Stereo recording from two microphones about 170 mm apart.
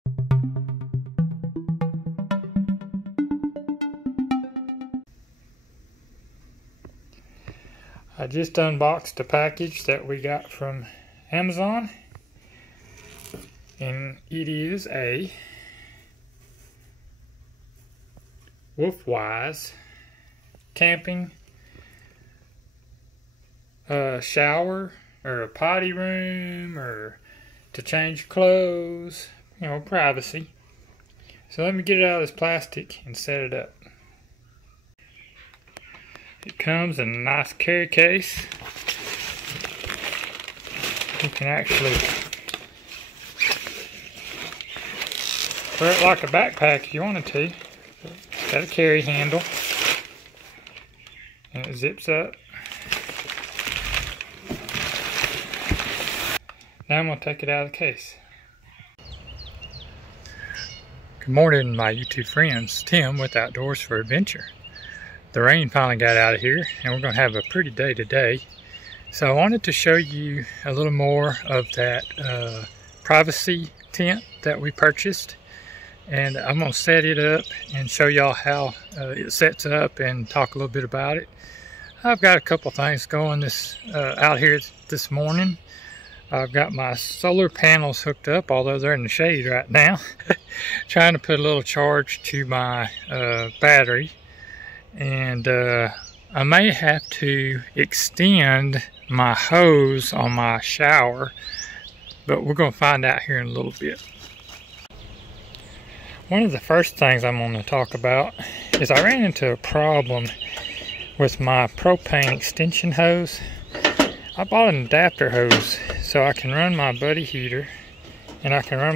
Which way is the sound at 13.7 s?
15° left (ahead or behind).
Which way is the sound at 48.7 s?
Centre (ahead or behind).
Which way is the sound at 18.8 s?
20° left (ahead or behind).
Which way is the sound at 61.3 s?
10° left (ahead or behind).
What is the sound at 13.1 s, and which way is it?
Coin, 5° left (ahead or behind).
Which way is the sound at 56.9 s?
15° left (ahead or behind).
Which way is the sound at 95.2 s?
10° left (ahead or behind).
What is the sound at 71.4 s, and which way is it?
Speech, 15° left (ahead or behind).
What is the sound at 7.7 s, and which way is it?
Speech, 10° left (ahead or behind).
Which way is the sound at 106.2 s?
10° left (ahead or behind).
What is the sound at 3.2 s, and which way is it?
Music, centre (ahead or behind).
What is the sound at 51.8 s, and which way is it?
Speech, 10° left (ahead or behind).